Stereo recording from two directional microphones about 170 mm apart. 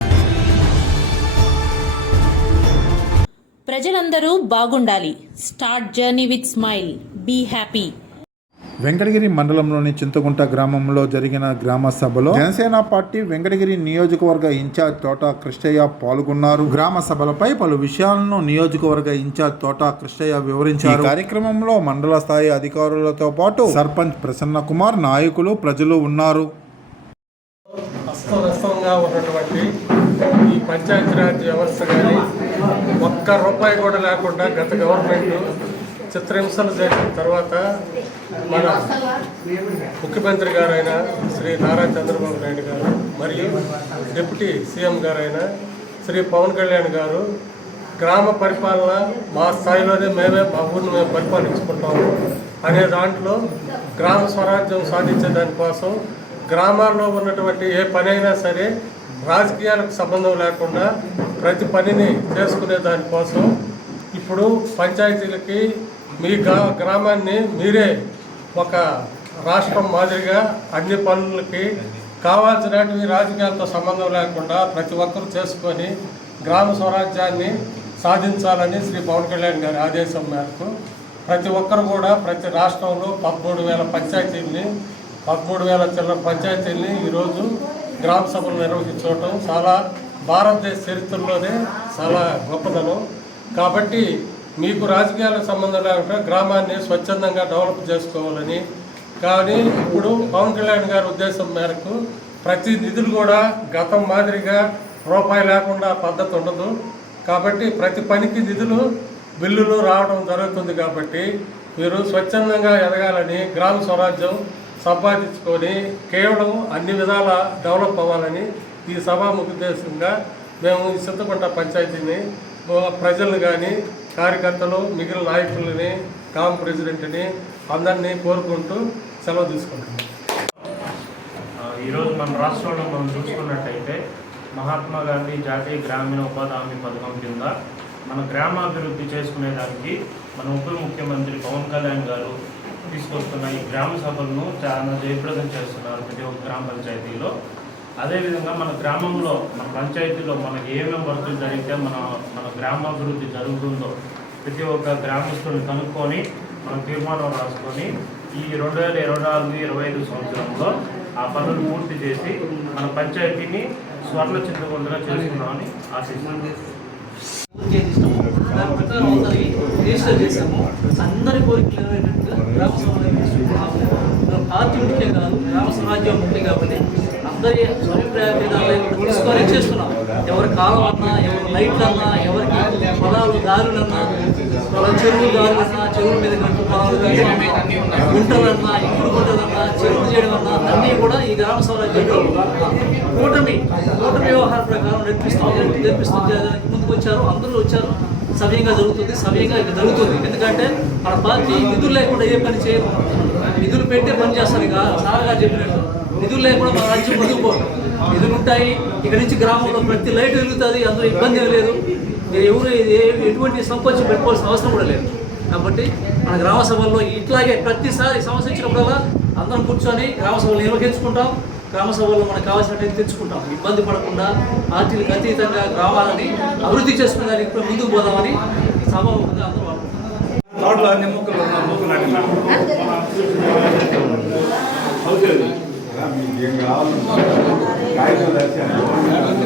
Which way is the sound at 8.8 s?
15° right (ahead or behind).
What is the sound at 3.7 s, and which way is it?
A woman's voice, 35° left (ahead or behind).